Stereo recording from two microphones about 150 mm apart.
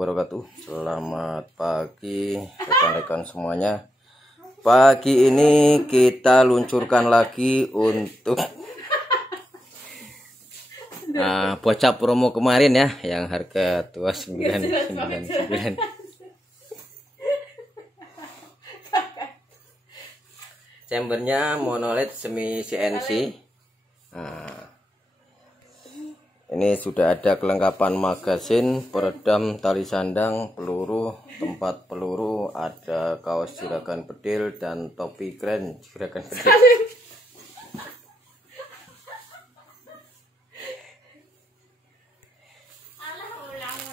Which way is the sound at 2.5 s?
25° left (ahead or behind).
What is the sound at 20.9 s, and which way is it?
Speech, 10° right (ahead or behind).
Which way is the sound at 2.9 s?
10° left (ahead or behind).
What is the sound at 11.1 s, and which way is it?
Speech, centre (ahead or behind).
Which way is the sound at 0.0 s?
Centre (ahead or behind).